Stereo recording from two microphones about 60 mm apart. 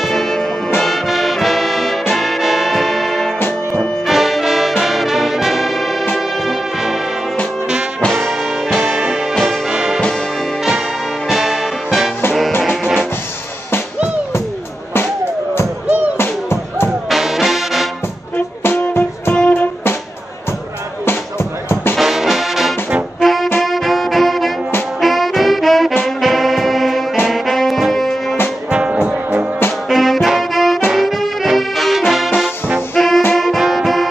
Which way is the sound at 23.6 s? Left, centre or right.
Centre.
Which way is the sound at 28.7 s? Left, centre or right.
Centre.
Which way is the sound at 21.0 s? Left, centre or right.
Left.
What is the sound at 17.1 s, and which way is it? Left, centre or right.
Music, centre.